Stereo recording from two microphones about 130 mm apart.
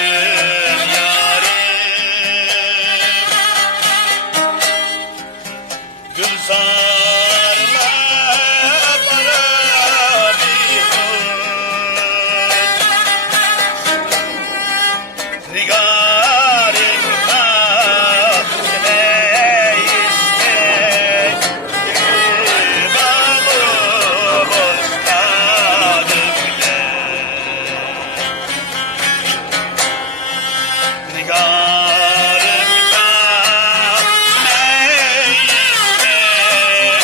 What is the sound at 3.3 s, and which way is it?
Music, 85° left.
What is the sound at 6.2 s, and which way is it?
Music, 55° left (ahead or behind).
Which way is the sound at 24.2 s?
15° left (ahead or behind).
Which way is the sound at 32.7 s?
15° left (ahead or behind).